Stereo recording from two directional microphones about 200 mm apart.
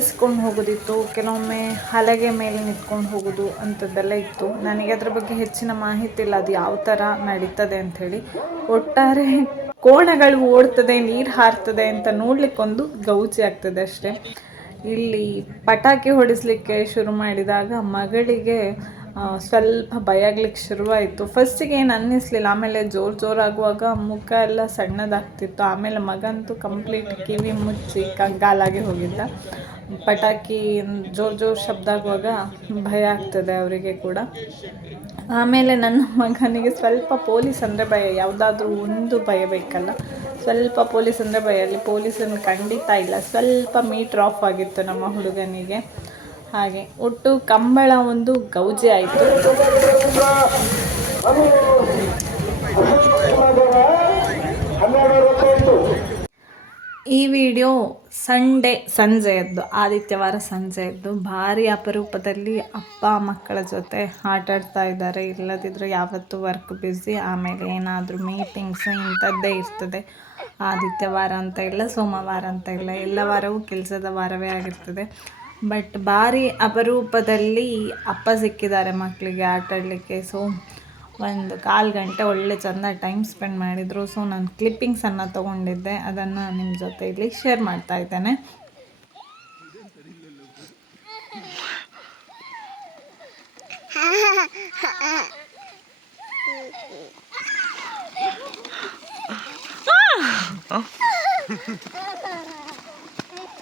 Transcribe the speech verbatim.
ಇಸ್ಕೊಂಡು ಹೋಗೋದಿತ್ತು, ಕೆಲವೊಮ್ಮೆ ಹಲಗೆ ಮೇಲೆ ನಿಂತ್ಕೊಂಡು ಹೋಗೋದು ಅಂಥದ್ದೆಲ್ಲ ಇತ್ತು. ನನಗೆ ಅದ್ರ ಬಗ್ಗೆ ಹೆಚ್ಚಿನ ಮಾಹಿತಿ ಇಲ್ಲ, ಅದು ಯಾವ ಥರ ನಡೀತದೆ ಅಂಥೇಳಿ. ಒಟ್ಟಾರೆ ಕೋಣಗಳು ಓಡ್ತದೆ, ನೀರು ಹಾರ್ತದೆ ಅಂತ ನೋಡ್ಲಿಕ್ಕೊಂದು ಗೌಜಿ ಆಗ್ತದೆ ಅಷ್ಟೇ. ಇಲ್ಲಿ ಪಟಾಕಿ ಹೊಡಿಸ್ಲಿಕ್ಕೆ ಶುರು ಮಾಡಿದಾಗ ಮಗಳಿಗೆ ಸ್ವಲ್ಪ ಭಯ ಆಗ್ಲಿಕ್ಕೆ ಶುರುವಾಯಿತು. ಫಸ್ಟಿಗೆ ಏನು ಅನ್ನಿಸ್ಲಿಲ್ಲ, ಆಮೇಲೆ ಜೋರು ಜೋರಾಗುವಾಗ ಮುಖ ಎಲ್ಲ ಸಣ್ಣದಾಗ್ತಿತ್ತು. ಆಮೇಲೆ ಮಗಂತೂ ಕಂಪ್ಲೀಟ್ ಕಿವಿ ಮುಚ್ಚಿ ಕಂಗಾಲಾಗಿ ಹೋಗಿದ್ದ. ಪಟಾಕಿ ಜೋರು ಜೋರು ಶಬ್ದ ಆಗುವಾಗ ಭಯ ಆಗ್ತದೆ ಅವರಿಗೆ ಕೂಡ. ಆಮೇಲೆ ನನ್ನ ಮಗನಿಗೆ ಸ್ವಲ್ಪ ಪೊಲೀಸ್ ಅಂದರೆ ಭಯ, ಯಾವುದಾದ್ರೂ ಒಂದು ಭಯ ಬೇಕಲ್ಲ. ಸ್ವಲ್ಪ ಪೊಲೀಸ್ ಅಂದರೆ ಭಯ, ಅಲ್ಲಿ ಪೊಲೀಸನ್ನು ಖಂಡಿತ ಇಲ್ಲ. ಸ್ವಲ್ಪ ಮೀಟ್ರ್ ಆಫ್ ಆಗಿತ್ತು ನಮ್ಮ ಹುಡುಗನಿಗೆ. ಹಾಗೆ ಒಟ್ಟು ಕಂಬಳ ಒಂದು ಗೌಜಿ ಆಯಿತು. ಈ ವಿಡಿಯೋ ಸಂಡೇ ಸಂಜೆಯದ್ದು, ಆದಿತ್ಯವಾರ ಸಂಜೆಯದ್ದು. ಭಾರಿ ಅಪರೂಪದಲ್ಲಿ ಅಪ್ಪ ಮಕ್ಕಳ ಜೊತೆ ಆಟಾಡ್ತಾ ಇದ್ದಾರೆ. ಇಲ್ಲದಿದ್ದರೆ ಯಾವತ್ತೂ ವರ್ಕ್ ಬ್ಯುಸಿ, ಆಮೇಲೆ ಏನಾದರೂ ಮೀಟಿಂಗ್ಸ್ ಇಂಥದ್ದೇ ಇರ್ತದೆ. ಆದಿತ್ಯವಾರ ಅಂತ ಇಲ್ಲ, ಸೋಮವಾರ ಅಂತ ಇಲ್ಲ, ಎಲ್ಲ ವಾರವೂ ಕೆಲಸದ ವಾರವೇ ಆಗಿರ್ತದೆ. ಬಟ್ ಭಾರಿ ಅಪರೂಪದಲ್ಲಿ ಅಪ್ಪ ಸಿಕ್ಕಿದ್ದಾರೆ ಮಕ್ಕಳಿಗೆ ಆಟಾಡಲಿಕ್ಕೆ. ಸೊ ಒಂದು ಕಾಲು ಗಂಟೆ ಒಳ್ಳೆ ಚೆಂದ ಟೈಮ್ ಸ್ಪೆಂಡ್ ಮಾಡಿದರು. ಸೊ ನಾನು ಕ್ಲಿಪ್ಪಿಂಗ್ಸನ್ನು ತೊಗೊಂಡಿದ್ದೆ, ಅದನ್ನು ನಿಮ್ಮ ಜೊತೆ ಇಲ್ಲಿ ಶೇರ್ ಮಾಡ್ತಾ ಇದ್ದೇನೆ.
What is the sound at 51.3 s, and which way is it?
Speech, 25° left (ahead or behind).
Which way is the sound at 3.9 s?
15° right (ahead or behind).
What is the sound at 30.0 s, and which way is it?
A woman's voice, 15° right (ahead or behind).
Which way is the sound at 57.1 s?
15° right (ahead or behind).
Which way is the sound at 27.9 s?
15° right (ahead or behind).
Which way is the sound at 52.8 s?
35° left (ahead or behind).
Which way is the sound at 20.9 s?
15° right (ahead or behind).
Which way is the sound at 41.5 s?
15° right (ahead or behind).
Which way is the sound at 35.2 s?
20° right (ahead or behind).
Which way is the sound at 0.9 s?
15° right (ahead or behind).